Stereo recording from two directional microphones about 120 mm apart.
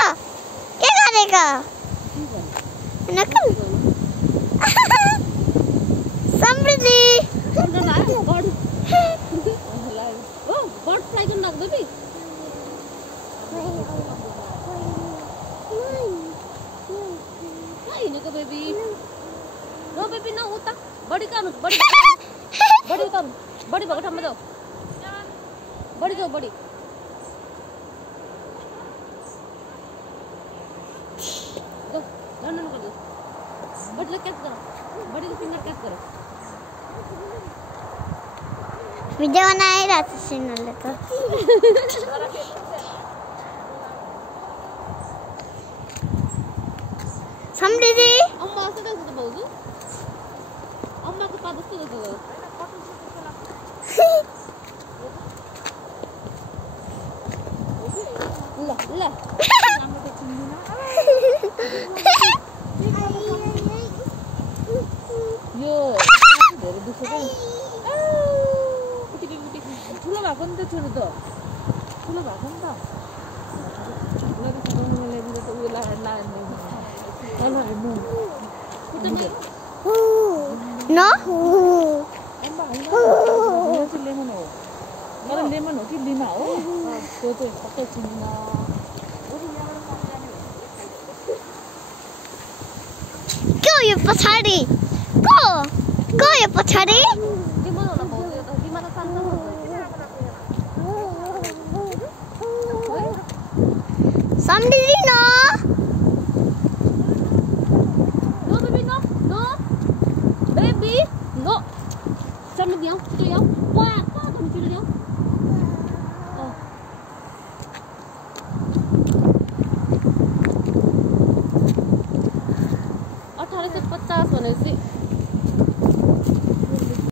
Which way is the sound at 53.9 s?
25° left (ahead or behind).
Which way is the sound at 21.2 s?
5° right (ahead or behind).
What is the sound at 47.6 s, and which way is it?
Speech, 10° left (ahead or behind).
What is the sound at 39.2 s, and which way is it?
A child's voice, centre (ahead or behind).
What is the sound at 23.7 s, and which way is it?
Speech, 15° right (ahead or behind).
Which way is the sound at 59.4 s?
5° left (ahead or behind).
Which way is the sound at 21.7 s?
5° left (ahead or behind).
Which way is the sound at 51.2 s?
60° right (ahead or behind).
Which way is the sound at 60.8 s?
15° left (ahead or behind).